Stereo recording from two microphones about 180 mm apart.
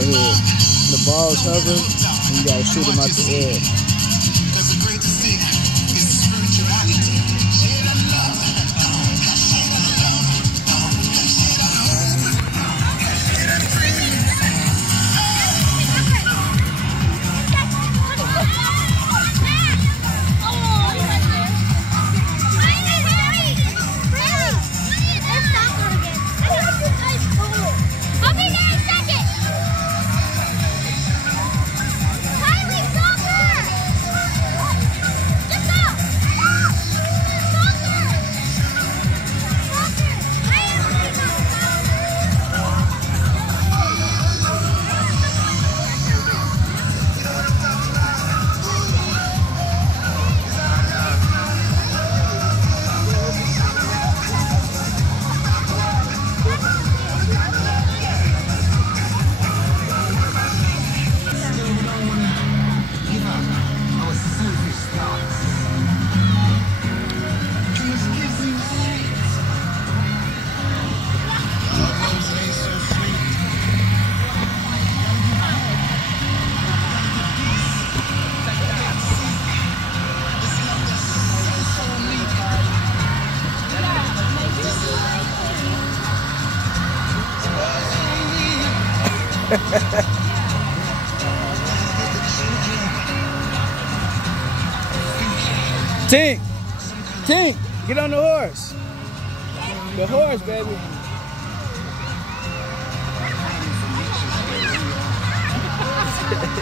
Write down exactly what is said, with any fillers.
Here. The ball's hovering, and you gotta shoot them out the air. Tink, Tink, get on the horse. The horse, baby.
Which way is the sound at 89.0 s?
15° left (ahead or behind).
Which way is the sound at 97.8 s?
10° left (ahead or behind).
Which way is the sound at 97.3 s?
30° left (ahead or behind).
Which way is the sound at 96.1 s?
10° left (ahead or behind).